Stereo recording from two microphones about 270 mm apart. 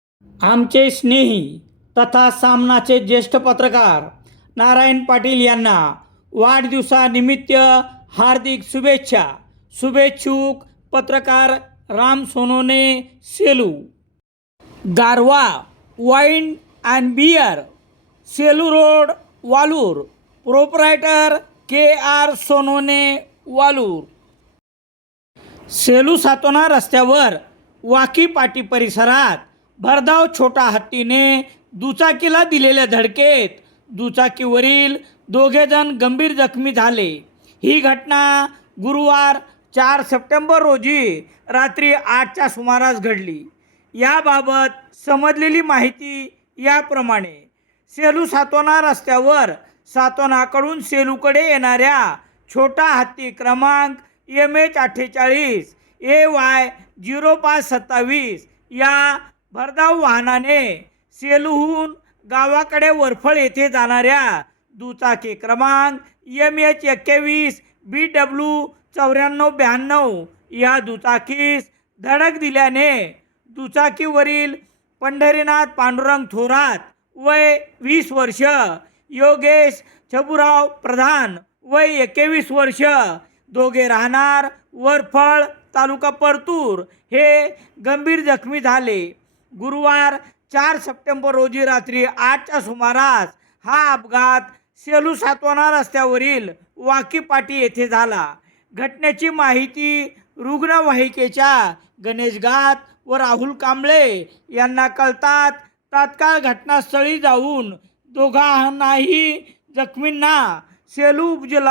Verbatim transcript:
आमचे स्नेही तथा सामनाचे ज्येष्ठ पत्रकार नारायण पाटील यांना वाढदिवसानिमित्त हार्दिक शुभेच्छा. शुभेच्छुक पत्रकार राम सोनोने सेलू. गारवा wine and beer, Selu road, Walur. Proprietor K R Sonone, Walur. Selu Satona रस्त्यावर वाकी पाटी परिसरात भरधाव छोटा हत्तीने दुचाकीला दिलेल्या धडकेत दुचाकीवरील दोघेजण गंभीर जखमी झाले. ही घटना गुरुवार चार सप्टेंबर रोजी रात्री आठच्या सुमारास घडली. याबाबत समजलेली माहिती याप्रमाणे. सेलू सातोना रस्त्यावर सातोनाकडून सेलूकडे येणाऱ्या छोटा हत्ती क्रमांक एम एच अठ्ठेचाळीस ए वाय झिरो पाच सत्तावीस या भरधाव वाहनाने सेलूहून गावाकडे वरफळ येथे जाणाऱ्या दुचाकी क्रमांक एम एच एक्केवीस बी डब्ल्यू चौऱ्याण्णव ब्याण्णव या दुचाकीस धडक दिल्याने दुचाकीवरील पंढरीनाथ पांडुरंग थोरात वय वीस वर्ष, योगेश छबुराव प्रधान वय एक्केवीस वर्ष, दोघे राहणार वरफळ तालुका परतूर हे गंभीर जखमी झाले. गुरुवार चार सप्टेंबर रोजी रात्री आठच्या सुमारास हा अपघात सेलू सातोना रस्त्यावरील वाकीपाटी येथे झाला. घटनेची माहिती रुग्णवाहिकेच्या गणेश गात व राहुल कांबळे यांना कळतात तात्काळ घटनास्थळी जाऊन दोघांनाही जखमींना सेलू उपजिल्हा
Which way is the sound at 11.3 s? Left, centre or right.
Centre.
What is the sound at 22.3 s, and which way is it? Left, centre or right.
Speech, centre.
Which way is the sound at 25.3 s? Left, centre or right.
Centre.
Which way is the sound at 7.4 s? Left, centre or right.
Centre.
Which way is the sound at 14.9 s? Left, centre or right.
Centre.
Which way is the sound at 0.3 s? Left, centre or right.
Right.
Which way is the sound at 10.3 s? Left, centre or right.
Right.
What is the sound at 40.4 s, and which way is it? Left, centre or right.
Speech, right.